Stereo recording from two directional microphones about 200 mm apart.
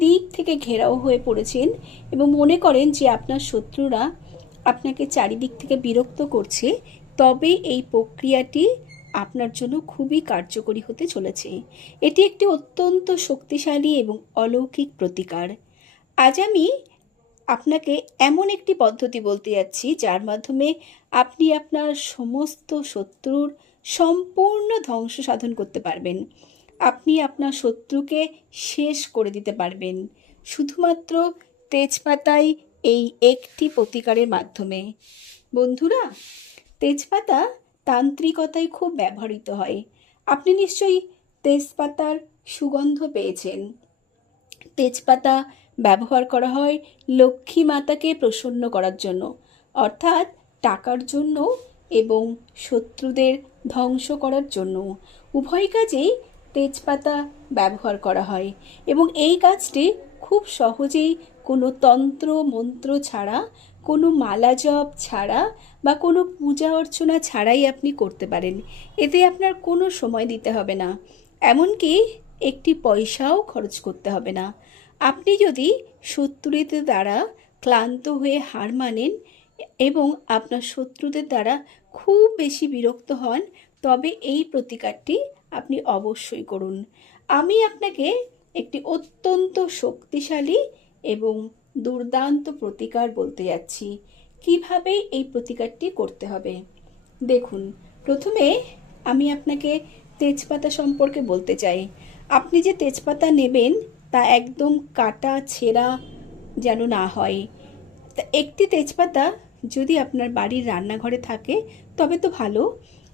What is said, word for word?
দিক থেকে ঘেরাও হয়ে পড়েছেন এবং মনে করেন যে আপনার শত্রুরা আপনাকে চারিদিক থেকে বিরক্ত করছে, তবে এই প্রক্রিয়াটি আপনার জন্য খুবই কার্যকরী হতে চলেছে। এটি একটি অত্যন্ত শক্তিশালী এবং অলৌকিক প্রতিকার। আজ আমি আপনাকে এমন একটি পদ্ধতি বলতে যাচ্ছি যার মাধ্যমে আপনি আপনার সমস্ত শত্রুর সম্পূর্ণ ধ্বংস সাধন করতে পারবেন। আপনি আপনার শত্রুকে শেষ করে দিতে পারবেন শুধুমাত্র তেজপাতায় এই একটি প্রতিকারের মাধ্যমে। বন্ধুরা, তেজপাতা তান্ত্রিকতায় খুব ব্যবহৃত হয়। আপনি নিশ্চয়ই তেজপাতার সুগন্ধ পেয়েছেন। তেজপাতা ব্যবহার করা হয় লক্ষ্মী মাতাকে প্রসন্ন করার জন্য, অর্থাৎ টাকার জন্য এবং শত্রুদের ধ্বংস করার জন্য। উভয় কাজেই তেজপাতা ব্যবহার করা হয় এবং এই কাজটি খুব সহজেই কোনো তন্ত্র মন্ত্র ছাড়া, কোনো মালা জপ ছাড়া বা কোনো পূজা অর্চনা ছাড়াই আপনি করতে পারেন। এতে আপনার কোনো সময় দিতে হবে না, এমনকি একটি পয়সাও খরচ করতে হবে না। আপনি যদি শত্রুদের দ্বারা ক্লান্ত হয়ে হার মানেন এবং আপনার শত্রুদের দ্বারা খুব বেশি বিরক্ত হন, তবে এই প্রতিকারটি আপনি অবশ্যই করুন। আমি আপনাকে একটি অত্যন্ত শক্তিশালী এবং দুর্দান্ত প্রতিকার বলতে যাচ্ছি। কিভাবে এই প্রতিকারটি করতে হবে দেখুন। প্রথমে আমি আপনাকে তেজপাতা সম্পর্কে বলতে চাই। আপনি যে তেজপাতা নেবেন তা একদম কাটা ছেঁড়া যেন না হয়। একটি তেজপাতা যদি আপনার বাড়ির রান্নাঘরে থাকে তবে তো ভালো,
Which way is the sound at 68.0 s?
50° left (ahead or behind).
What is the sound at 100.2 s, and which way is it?
Speech, 45° left (ahead or behind).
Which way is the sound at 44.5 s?
40° left (ahead or behind).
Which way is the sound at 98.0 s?
40° left (ahead or behind).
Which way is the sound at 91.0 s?
35° left (ahead or behind).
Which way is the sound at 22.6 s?
40° left (ahead or behind).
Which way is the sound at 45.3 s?
35° left (ahead or behind).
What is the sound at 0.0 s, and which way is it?
Speech, 35° left (ahead or behind).